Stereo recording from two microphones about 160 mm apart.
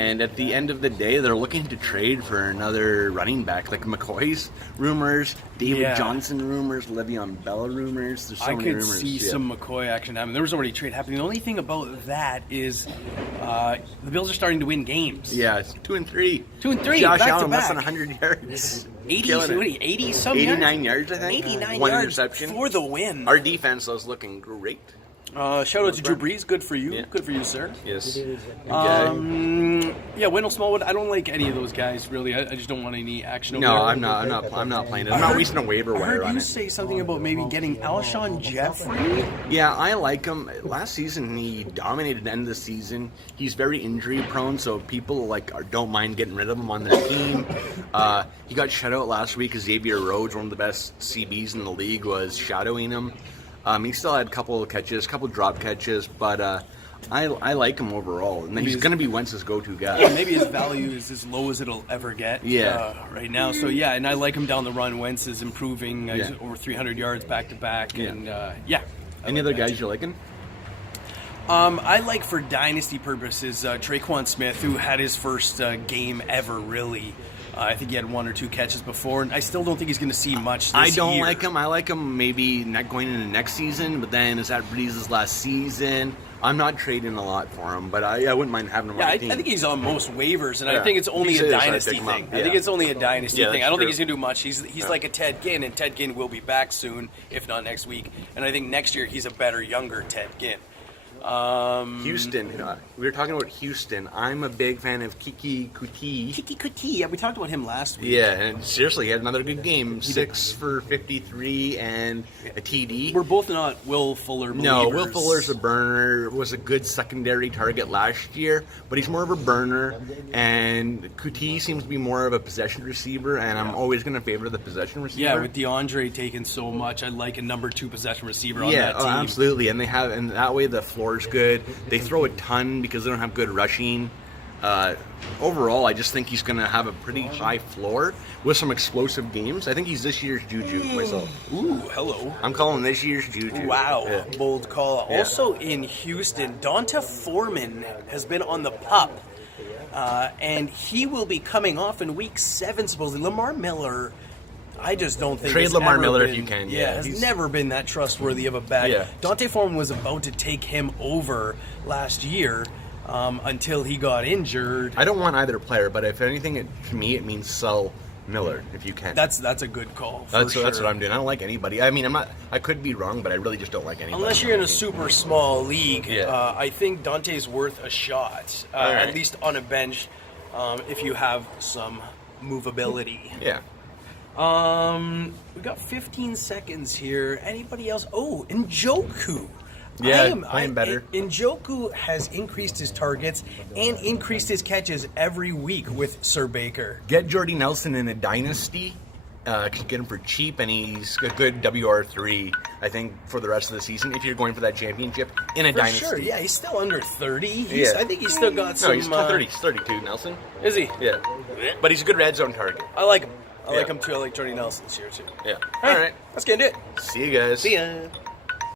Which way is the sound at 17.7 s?
20° right (ahead or behind).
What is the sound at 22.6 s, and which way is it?
Cattle, 15° left (ahead or behind).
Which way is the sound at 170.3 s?
25° right (ahead or behind).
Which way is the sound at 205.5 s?
30° right (ahead or behind).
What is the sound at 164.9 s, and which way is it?
Speech, 25° right (ahead or behind).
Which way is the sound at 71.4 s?
15° left (ahead or behind).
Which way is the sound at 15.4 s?
25° right (ahead or behind).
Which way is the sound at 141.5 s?
15° left (ahead or behind).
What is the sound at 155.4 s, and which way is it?
Speech, 25° right (ahead or behind).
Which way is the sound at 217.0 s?
25° right (ahead or behind).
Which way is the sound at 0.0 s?
30° right (ahead or behind).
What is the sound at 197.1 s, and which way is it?
Speech, 20° right (ahead or behind).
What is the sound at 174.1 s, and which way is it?
Speech, 10° left (ahead or behind).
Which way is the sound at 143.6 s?
15° left (ahead or behind).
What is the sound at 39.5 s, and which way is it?
Speech, 20° right (ahead or behind).